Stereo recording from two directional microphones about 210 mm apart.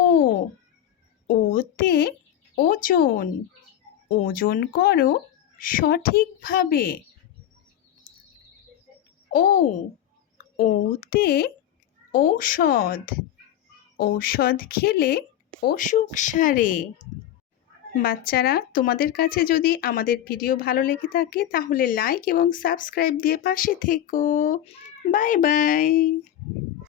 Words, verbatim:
ও ওতে ওজন ওজন করো সঠিকভাবে ও ওতে ঔষধ ঔষধ খেলে অসুখ সারে বাচ্চারা তোমাদের কাছে যদি আমাদের ভিডিও ভালো লেগে থাকে তাহলে লাইক এবং সাবস্ক্রাইব দিয়ে পাশে থেকো বাই বাই।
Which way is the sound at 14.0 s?
45° left (ahead or behind).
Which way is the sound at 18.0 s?
45° left (ahead or behind).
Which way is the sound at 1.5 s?
45° left (ahead or behind).